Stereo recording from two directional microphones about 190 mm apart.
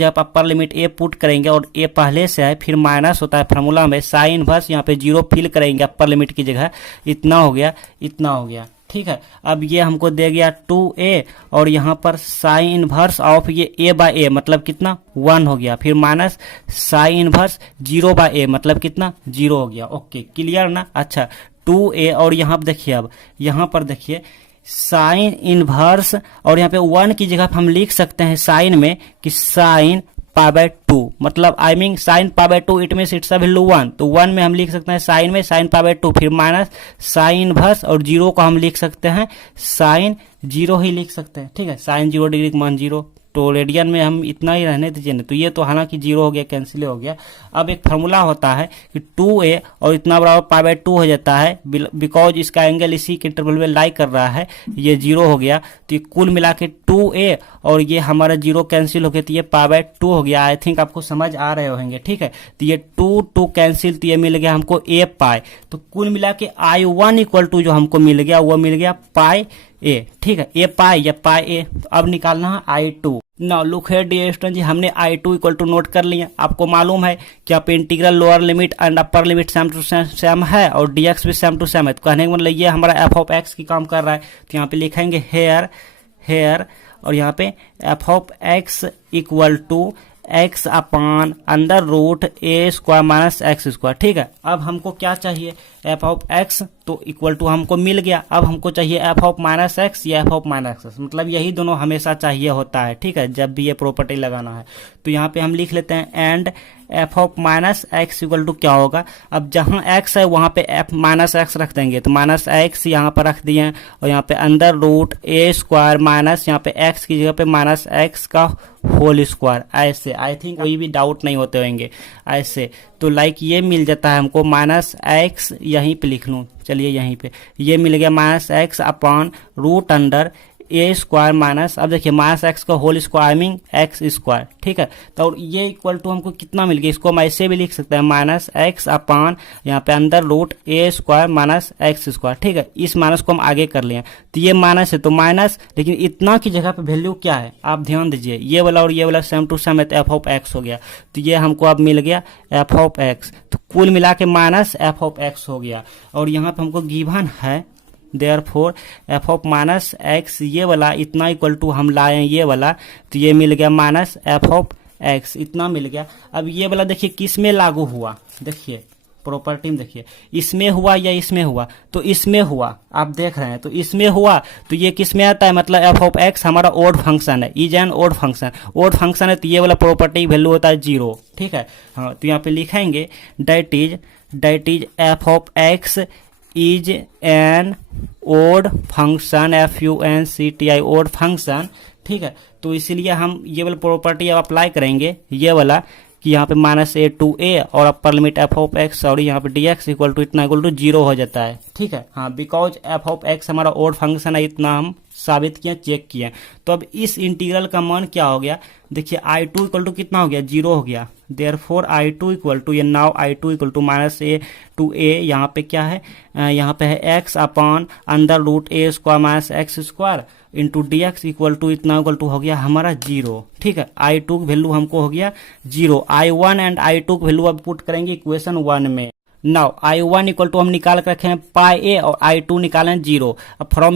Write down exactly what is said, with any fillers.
जब upper limit ए put करेंगे और ए पहले से है फिर माइनस होता है फार्मूला में साइन इनवर्स, यहाँ पे जीरो फिल करेंगे अपर लिमिट की जगह, इतना हो गया इतना हो गया। ठीक है, अब ये हमको दे गया टू ए और यहाँ पर साइन इनवर्स ऑफ ये ए बाय ए मतलब कितना वन हो गया, फिर minus sine inverse zero by ए मतलब कितना जीरो हो गया। ओके क्लियर ना। अच्छा टू ए और यहाँ पर देखिए, अब यहाँ पर देखिए साइन इनवर्स और यहाँ पे वन की जगह हम लिख सकते हैं साइन में कि साइन पाई बाय टू, मतलब I mean sine pi by two it means it's a value one, तो वन में हम लिख सकते हैं साइन में साइन पाई बाय टू, फिर माइनस साइन इनवर्स और जीरो को हम लिख सकते हैं साइन जीरो ही लिख सकते हैं। ठीक है, साइन जीरो डिग्री का मान जीरो, तो रेडियन में हम इतना ही रहने दीजिए ना, तो ये तो हालांकि जीरो हो गया कैंसिल हो गया। अब एक फार्मूला होता है कि टू ए और इतना बराबर पाई बाय टू हो जाता है, बिकॉज इसका एंगल इसी के इंटरवल में लाई कर रहा है, ये जीरो हो गया, तो ये कुल मिला के टू ए और ये हमारा जीरो कैंसिल हो गया, तो ये पाई बाय टू हो गया। आई थिंक आपको समझ आ रहे होंगे। ठीक है, तो ये टू टू कैंसिल, तो ये मिल गया हमको ए पाई, तो कुल मिला के आई वन इक्वल टू जो हमको मिल गया वो मिल गया पाई ए। ठीक है, ए पाई या पाई ए। अब निकालना है आई to. Now look here dear student जी, हमने आई टू इक्वल टू नोट कर लिया। आपको मालूम है कि आप integral lower limit and upper limit same to same है और डीएक्स भी सेम टू सेम है, तो कहने का मतलब ये हमारा एफ ऑफ एक्स की काम कर रहा है, तो यहाँ पे लिखेंगे हेयर हेयर और यहाँ पे F of x equal to x upon under root A square minus x square. ठीक है, अब हमको क्या चाहिए एफ ऑफ एक्स, तो इक्वल टू हमको मिल गया। अब हमको चाहिए एफ ऑफ माइनस एक्स या एफ ऑफ माइनस एक्स, मतलब यही दोनों हमेशा चाहिए होता है। ठीक है, जब भी ये प्रॉपर्टी लगाना है, तो यहाँ पे हम लिख लेते हैं and F of minus x equal to क्या होगा। अब जहां एक्स है वहां पे एफ माइनस एक्स रख देंगे, तो माइनस एक्स यहाँ पर रख दिए और यहाँ पे अंडर रूट ए स्क्वायर माइनस यहाँ पे एक्स की जगह पे माइनस एक्स का होल स्क्वायर, ऐसे। आई थिंक कोई भी डाउट नहीं होते होंगे ऐसे, तो लाइक ये मिल जाता है हमको माइनस एक्स, यहीं पे लिख लूँ, चलिए यहीं पे ये मिल गया minus x upon root under ए स्क्वायर माइनस, अब देखिए माइनस एक्स का whole square I mean x square. ठीक है, तो ये इक्वल टू हमको कितना मिल गया, इसको हम ऐसे भी लिख सकते हैं माइनस एक्स अपॉन यहाँ पे अंदर रूट ए स्क्वायर माइनस एक्स स्क्वायर। ठीक है, इस माइनस को हम आगे कर लिए, तो ये माइनस है तो माइनस, लेकिन इतना की जगह पे वैल्यू क्या है आप ध्यान दीजिए, ये वाला और ये वाला सेम टू सेम है, तो एफ ऑफ एक्स हो गया, तो ये हमको अब मिल गया एफ ऑफ एक्स, तो कुल मिला के माइनस एफ ऑफ एक्स हो गया। और यहाँ पे हमको गिवन है therefore F of minus x ये वाला इतना इक्वल टू हम लाए ये वाला, तो ये मिल गया माइनस एफ ऑफ एक्स, इतना मिल गया। अब ये वाला देखिए किस में लागू हुआ, देखिए प्रॉपर्टी में देखिए इसमें हुआ या इसमें हुआ, तो इसमें हुआ, आप देख रहे हैं, तो इसमें हुआ, तो ये किस में आता है, मतलब एफ ऑफ एक्स हमारा ओड फंक्शन है, is an odd function, odd function है, तो ये वाला प्रॉपर्टी वैल्यू होता है जीरो। ठीक है, हाँ, तो यहाँ पे लिखेंगे date is date is F of x is an odd function, F you N C T I odd function. ठीक है, तो इसीलिए हम ये वाला प्रॉपर्टी अब अप्लाई करेंगे, ये वाला कि यहाँ पे माइनस ए टू ए और upper limit F of x sorry यहाँ पे डी एक्स इक्वल टू इतना इक्वल टू जीरो हो जाता है। ठीक है, हाँ, बिकॉज एफ ऑफ एक्स हमारा ओड फंक्शन है, इतना हम साबित किया चेक किया। तो अब इस इंटीग्रल का मान क्या हो गया, देखिए आई टू इक्वल टू कितना हो गया, जीरो हो गया, therefore I two equal to ये now I two equal to minus A to ए, यहाँ पे क्या है, यहाँ पे है x upon under root A square minus x square into D x equal to इतना इक्वल टू हो गया हमारा जीरो। ठीक है, आई टू की वैल्यू हमको हो गया zero, I one and I to की वैल्यू अब पुट करेंगे इक्वेशन वन में। Now I one equal to हम निकाल कर रखे हैं पाई ए और आई टू निकालें जीरो। अब फ्रॉम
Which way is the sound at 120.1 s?
25° right (ahead or behind).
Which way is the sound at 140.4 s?
40° right (ahead or behind).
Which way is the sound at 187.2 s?
45° right (ahead or behind).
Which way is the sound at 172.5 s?
20° right (ahead or behind).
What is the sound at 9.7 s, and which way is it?
Speech, 55° right (ahead or behind).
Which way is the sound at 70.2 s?
50° right (ahead or behind).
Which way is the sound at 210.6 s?
55° right (ahead or behind).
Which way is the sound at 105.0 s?
40° right (ahead or behind).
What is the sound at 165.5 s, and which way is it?
Speech, 25° right (ahead or behind).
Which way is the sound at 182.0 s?
40° right (ahead or behind).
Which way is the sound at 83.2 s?
30° right (ahead or behind).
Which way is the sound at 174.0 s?
35° right (ahead or behind).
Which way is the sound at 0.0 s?
50° right (ahead or behind).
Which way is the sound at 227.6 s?
20° right (ahead or behind).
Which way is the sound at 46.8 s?
20° right (ahead or behind).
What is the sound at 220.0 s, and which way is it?
Speech, 25° right (ahead or behind).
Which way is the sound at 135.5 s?
20° right (ahead or behind).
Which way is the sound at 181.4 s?
20° right (ahead or behind).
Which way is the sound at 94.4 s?
25° right (ahead or behind).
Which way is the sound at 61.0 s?
20° right (ahead or behind).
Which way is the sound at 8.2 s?
20° right (ahead or behind).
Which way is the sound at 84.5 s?
50° right (ahead or behind).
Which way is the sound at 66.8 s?
55° right (ahead or behind).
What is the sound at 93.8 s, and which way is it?
Speech, 55° right (ahead or behind).